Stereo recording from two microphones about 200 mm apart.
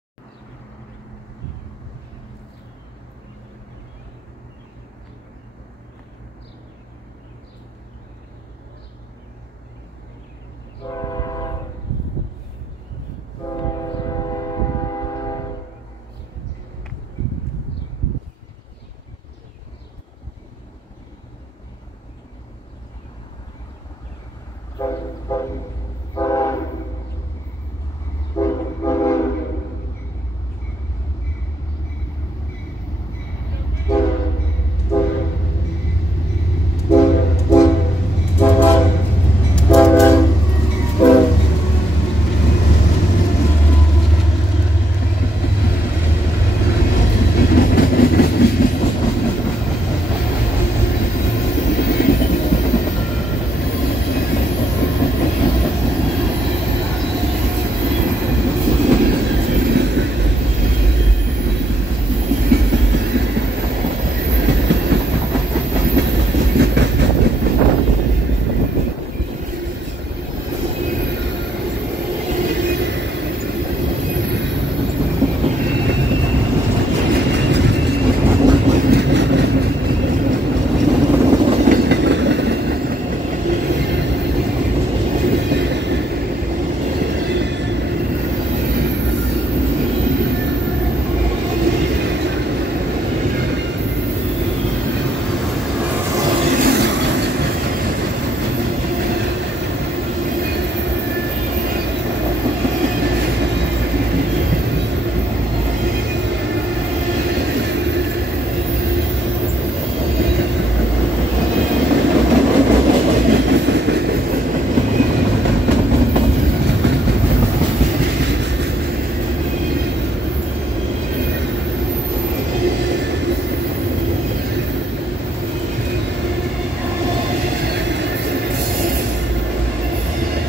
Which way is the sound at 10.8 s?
20° left (ahead or behind).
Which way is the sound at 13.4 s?
20° left (ahead or behind).